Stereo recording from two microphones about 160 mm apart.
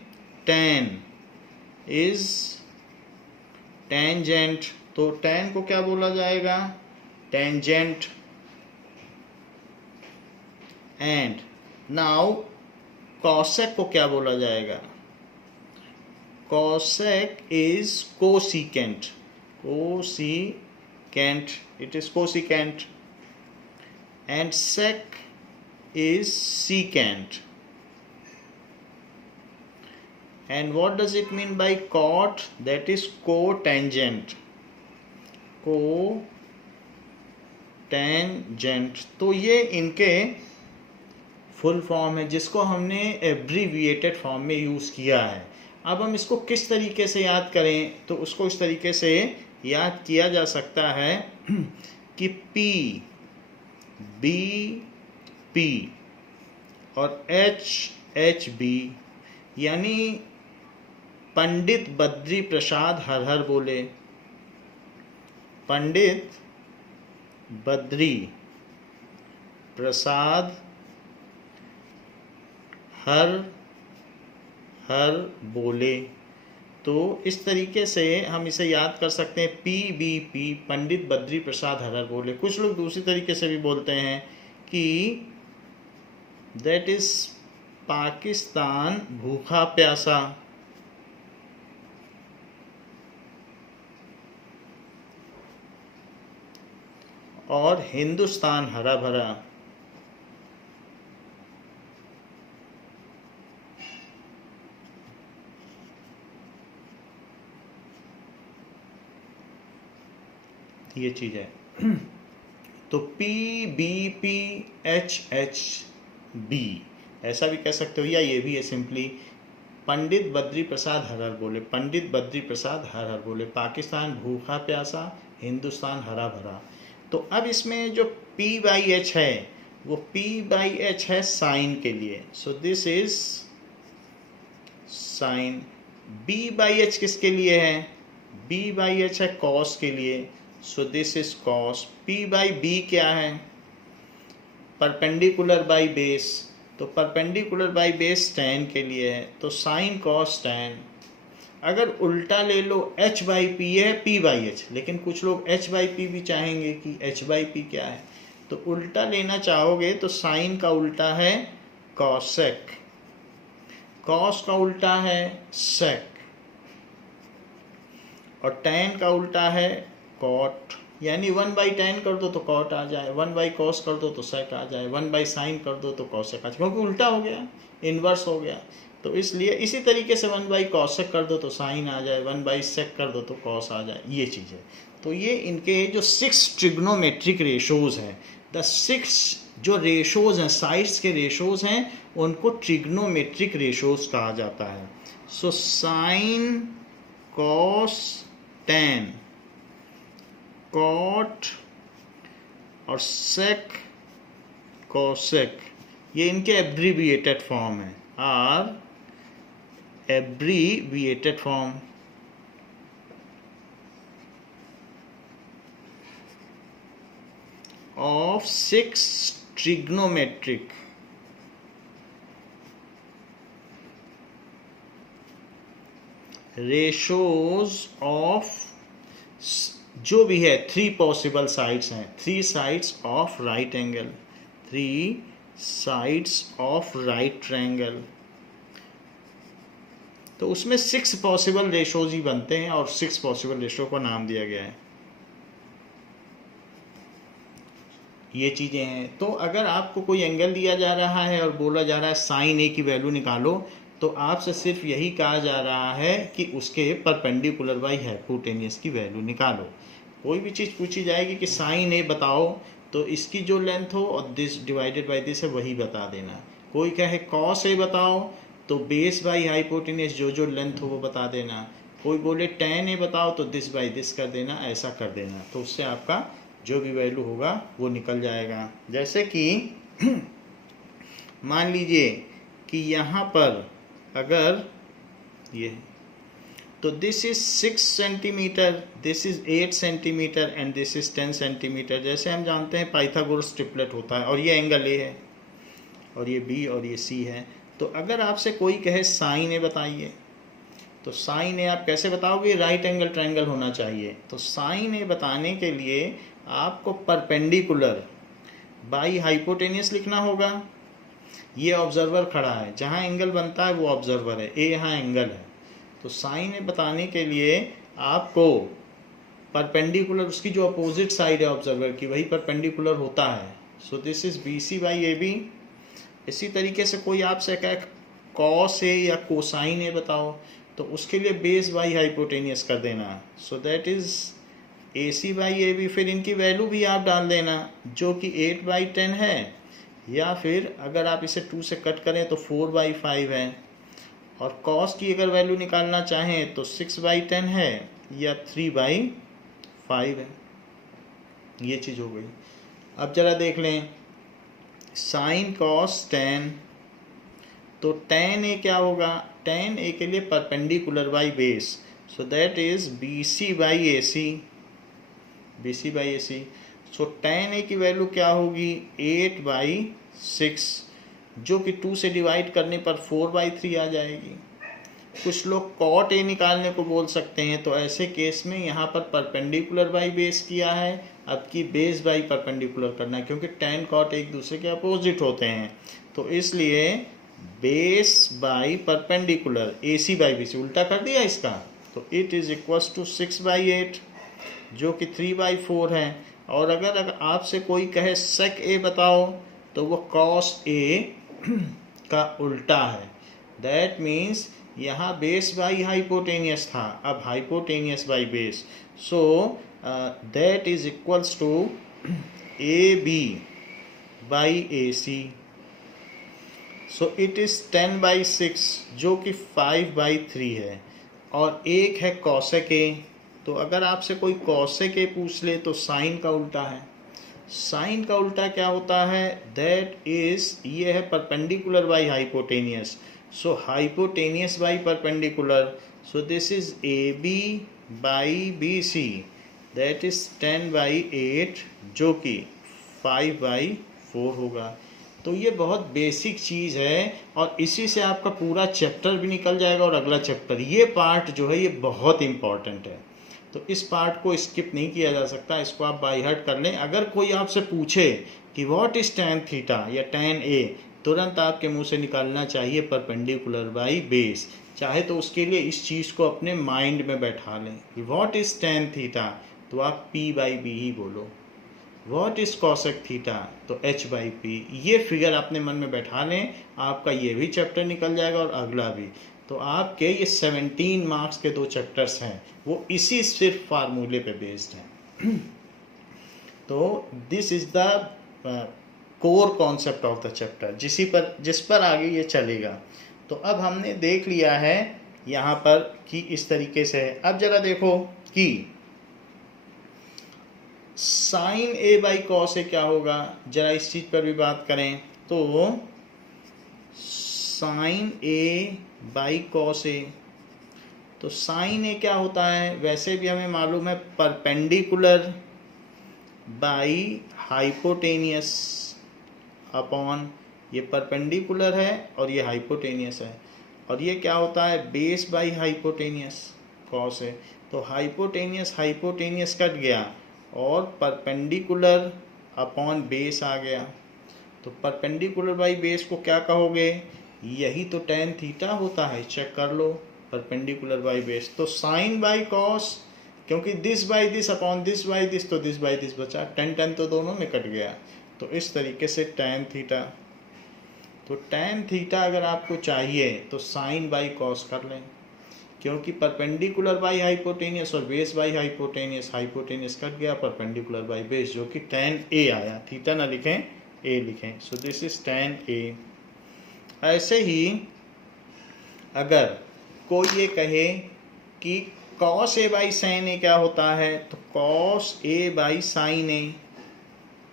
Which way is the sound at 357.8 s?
55° left (ahead or behind).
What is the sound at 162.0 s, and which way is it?
Speech, 55° left (ahead or behind).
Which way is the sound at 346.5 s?
55° left (ahead or behind).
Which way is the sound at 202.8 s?
60° left (ahead or behind).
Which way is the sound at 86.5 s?
55° left (ahead or behind).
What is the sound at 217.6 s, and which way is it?
Speech, 60° left (ahead or behind).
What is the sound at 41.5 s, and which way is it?
A man's voice, 45° left (ahead or behind).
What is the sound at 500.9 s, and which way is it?
Speech, 50° left (ahead or behind).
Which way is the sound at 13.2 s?
55° left (ahead or behind).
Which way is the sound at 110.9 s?
50° left (ahead or behind).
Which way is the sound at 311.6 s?
50° left (ahead or behind).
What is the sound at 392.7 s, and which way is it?
Speech, 55° left (ahead or behind).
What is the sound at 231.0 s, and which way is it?
Speech, 45° left (ahead or behind).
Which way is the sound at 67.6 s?
55° left (ahead or behind).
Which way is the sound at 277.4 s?
40° left (ahead or behind).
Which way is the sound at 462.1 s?
45° left (ahead or behind).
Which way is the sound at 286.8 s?
55° left (ahead or behind).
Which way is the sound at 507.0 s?
60° left (ahead or behind).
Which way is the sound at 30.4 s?
60° left (ahead or behind).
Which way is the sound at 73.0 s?
60° left (ahead or behind).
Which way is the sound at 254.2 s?
45° left (ahead or behind).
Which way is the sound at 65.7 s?
55° left (ahead or behind).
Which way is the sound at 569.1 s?
55° left (ahead or behind).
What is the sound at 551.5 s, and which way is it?
A man's voice, 55° left (ahead or behind).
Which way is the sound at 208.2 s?
55° left (ahead or behind).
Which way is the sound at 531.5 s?
55° left (ahead or behind).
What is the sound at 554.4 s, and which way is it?
A man's voice, 45° left (ahead or behind).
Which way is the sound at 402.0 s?
45° left (ahead or behind).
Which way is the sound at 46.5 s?
45° left (ahead or behind).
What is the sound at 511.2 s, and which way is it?
Speech, 60° left (ahead or behind).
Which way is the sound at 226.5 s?
60° left (ahead or behind).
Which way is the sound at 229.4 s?
50° left (ahead or behind).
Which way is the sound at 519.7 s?
55° left (ahead or behind).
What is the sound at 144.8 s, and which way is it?
A man's voice, 55° left (ahead or behind).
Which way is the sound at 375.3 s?
55° left (ahead or behind).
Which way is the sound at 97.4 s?
55° left (ahead or behind).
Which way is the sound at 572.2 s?
50° left (ahead or behind).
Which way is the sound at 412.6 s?
55° left (ahead or behind).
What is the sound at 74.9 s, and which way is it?
Speech, 55° left (ahead or behind).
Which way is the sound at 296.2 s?
55° left (ahead or behind).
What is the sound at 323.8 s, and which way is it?
Speech, 45° left (ahead or behind).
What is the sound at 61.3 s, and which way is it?
Speech, 55° left (ahead or behind).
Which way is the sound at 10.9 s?
60° left (ahead or behind).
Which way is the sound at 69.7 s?
55° left (ahead or behind).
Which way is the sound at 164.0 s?
55° left (ahead or behind).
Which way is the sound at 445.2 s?
45° left (ahead or behind).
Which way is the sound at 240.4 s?
60° left (ahead or behind).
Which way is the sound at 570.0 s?
40° left (ahead or behind).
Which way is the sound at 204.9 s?
60° left (ahead or behind).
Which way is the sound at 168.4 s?
55° left (ahead or behind).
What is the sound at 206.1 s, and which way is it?
Speech, 55° left (ahead or behind).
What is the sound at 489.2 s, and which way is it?
Speech, 55° left (ahead or behind).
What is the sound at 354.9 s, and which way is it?
Speech, 55° left (ahead or behind).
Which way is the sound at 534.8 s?
50° left (ahead or behind).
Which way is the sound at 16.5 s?
55° left (ahead or behind).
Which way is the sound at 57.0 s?
55° left (ahead or behind).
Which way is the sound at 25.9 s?
55° left (ahead or behind).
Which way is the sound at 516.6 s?
55° left (ahead or behind).